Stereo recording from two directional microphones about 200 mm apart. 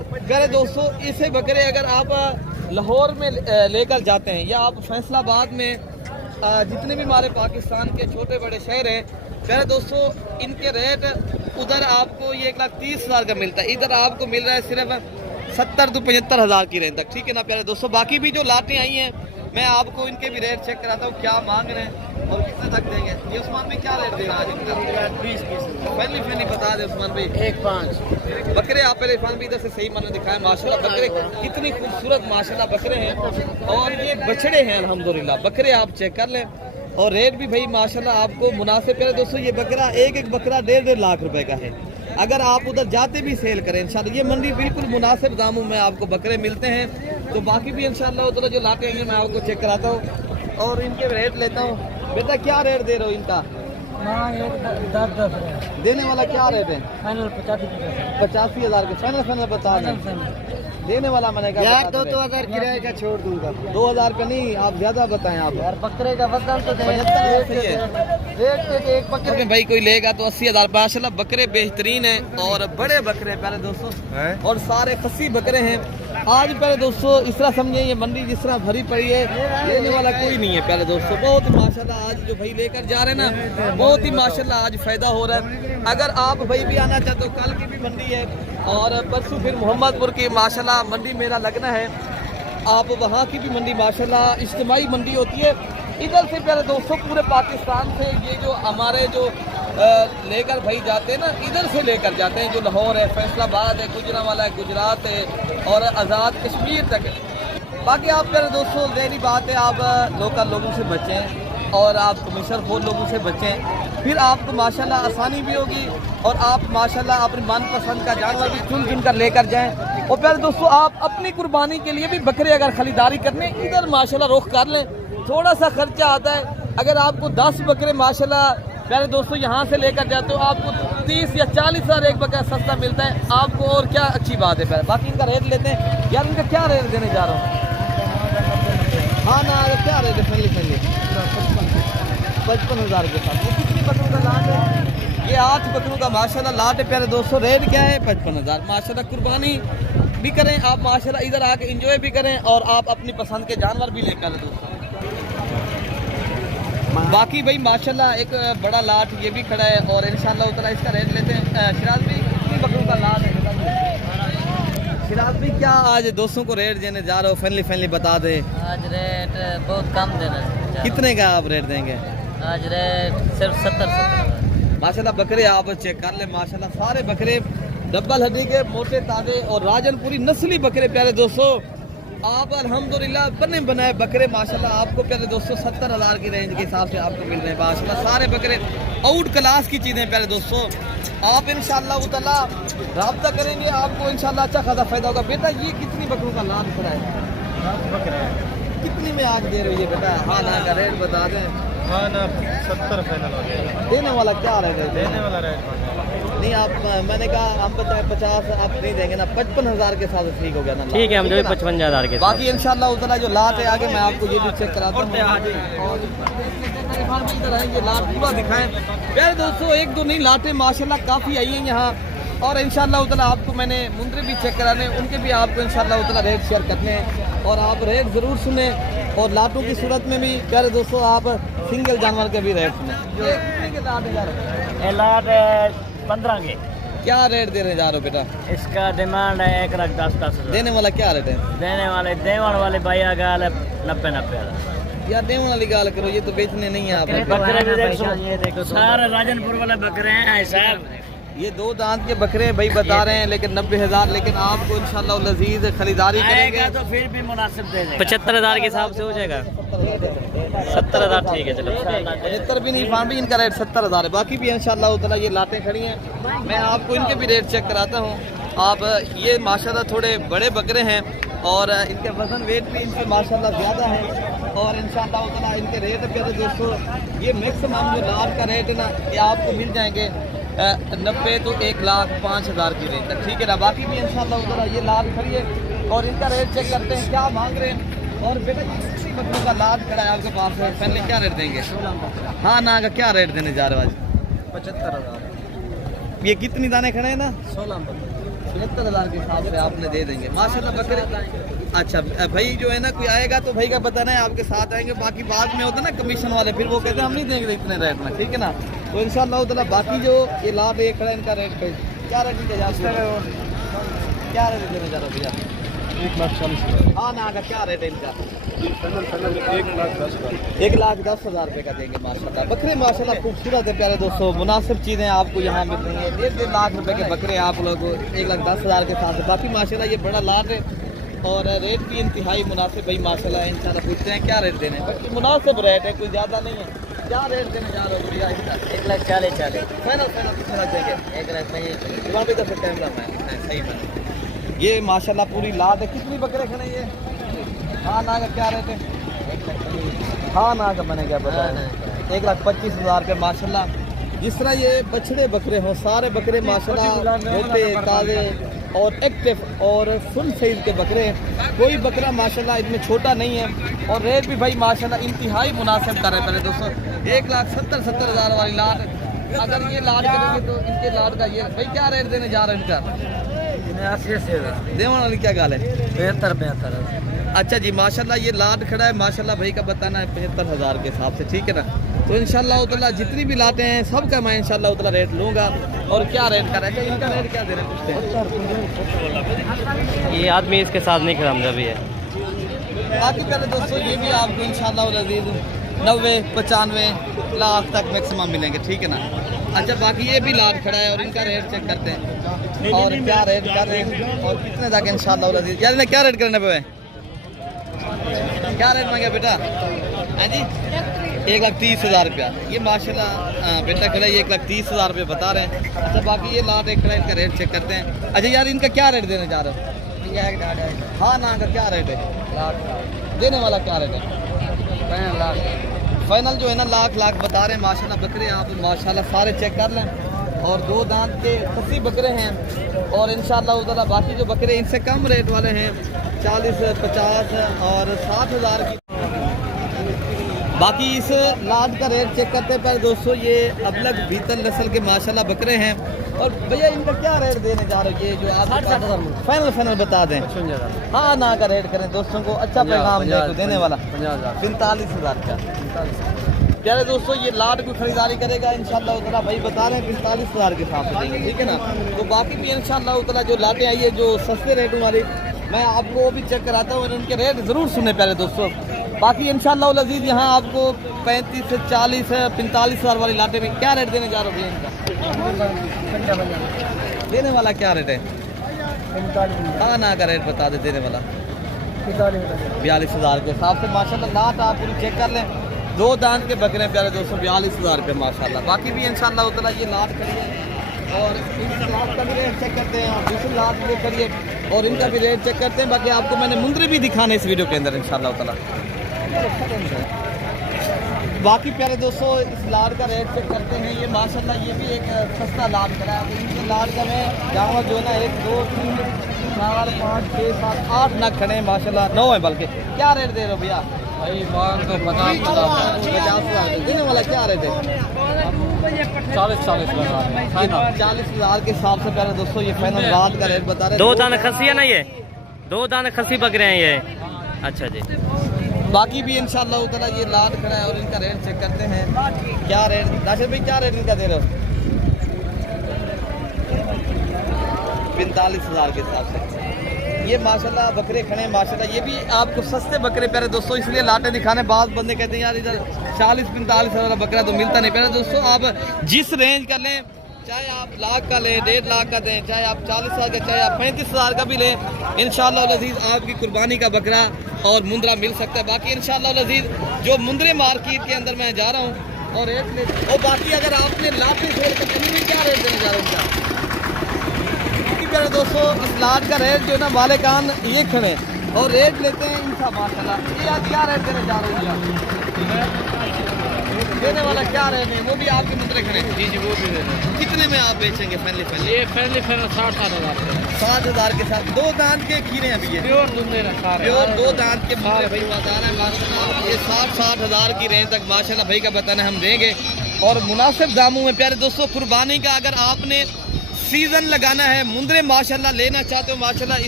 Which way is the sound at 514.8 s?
5° right (ahead or behind).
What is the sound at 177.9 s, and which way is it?
Speech, 30° left (ahead or behind).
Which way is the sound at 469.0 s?
10° left (ahead or behind).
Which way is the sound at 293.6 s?
40° right (ahead or behind).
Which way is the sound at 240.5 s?
45° left (ahead or behind).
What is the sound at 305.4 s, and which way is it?
Speech, 70° right (ahead or behind).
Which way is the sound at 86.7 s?
35° right (ahead or behind).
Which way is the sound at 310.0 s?
45° left (ahead or behind).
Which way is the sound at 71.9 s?
20° right (ahead or behind).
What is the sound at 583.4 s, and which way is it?
Speech, 60° right (ahead or behind).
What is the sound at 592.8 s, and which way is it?
Speech, 45° right (ahead or behind).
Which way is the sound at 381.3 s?
50° right (ahead or behind).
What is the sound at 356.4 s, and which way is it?
Speech, 45° left (ahead or behind).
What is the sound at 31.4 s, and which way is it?
A man's voice, 45° right (ahead or behind).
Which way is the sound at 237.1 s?
50° left (ahead or behind).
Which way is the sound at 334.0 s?
55° left (ahead or behind).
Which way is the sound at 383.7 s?
45° right (ahead or behind).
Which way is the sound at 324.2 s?
25° left (ahead or behind).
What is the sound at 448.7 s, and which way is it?
Speech, 30° left (ahead or behind).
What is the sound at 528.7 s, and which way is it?
Speech, 25° left (ahead or behind).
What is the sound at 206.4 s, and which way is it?
Speech, 40° left (ahead or behind).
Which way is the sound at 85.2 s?
15° left (ahead or behind).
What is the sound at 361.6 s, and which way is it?
Speech, 40° left (ahead or behind).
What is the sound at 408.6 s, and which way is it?
Speech, 60° right (ahead or behind).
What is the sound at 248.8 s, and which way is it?
Speech, 30° right (ahead or behind).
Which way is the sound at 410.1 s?
40° right (ahead or behind).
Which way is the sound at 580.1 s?
60° right (ahead or behind).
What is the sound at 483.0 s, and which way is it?
Speech, 35° left (ahead or behind).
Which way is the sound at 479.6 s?
55° left (ahead or behind).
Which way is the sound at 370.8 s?
55° right (ahead or behind).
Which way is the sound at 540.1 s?
50° left (ahead or behind).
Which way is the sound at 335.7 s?
40° left (ahead or behind).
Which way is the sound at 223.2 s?
5° left (ahead or behind).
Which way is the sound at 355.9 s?
25° left (ahead or behind).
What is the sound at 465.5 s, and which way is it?
Speech, 45° left (ahead or behind).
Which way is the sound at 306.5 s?
40° right (ahead or behind).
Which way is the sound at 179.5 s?
35° right (ahead or behind).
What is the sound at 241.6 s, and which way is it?
Speech, centre (ahead or behind).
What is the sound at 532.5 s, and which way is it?
Speech, 40° left (ahead or behind).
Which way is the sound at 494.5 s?
45° left (ahead or behind).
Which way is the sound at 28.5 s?
55° right (ahead or behind).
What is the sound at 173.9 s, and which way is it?
Speech, 55° left (ahead or behind).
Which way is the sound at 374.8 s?
55° right (ahead or behind).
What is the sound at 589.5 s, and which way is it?
Speech, 50° right (ahead or behind).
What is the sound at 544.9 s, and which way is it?
Speech, 40° right (ahead or behind).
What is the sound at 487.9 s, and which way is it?
Speech, 25° left (ahead or behind).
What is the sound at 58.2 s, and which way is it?
Speech, 45° left (ahead or behind).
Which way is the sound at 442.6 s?
30° left (ahead or behind).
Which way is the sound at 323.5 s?
40° left (ahead or behind).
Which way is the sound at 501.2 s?
35° left (ahead or behind).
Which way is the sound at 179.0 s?
20° right (ahead or behind).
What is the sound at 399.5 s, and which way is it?
Speech, 60° right (ahead or behind).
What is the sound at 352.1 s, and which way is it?
Speech, 15° right (ahead or behind).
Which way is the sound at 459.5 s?
40° left (ahead or behind).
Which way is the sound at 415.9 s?
45° right (ahead or behind).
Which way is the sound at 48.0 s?
50° right (ahead or behind).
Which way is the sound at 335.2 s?
35° left (ahead or behind).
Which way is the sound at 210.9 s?
5° left (ahead or behind).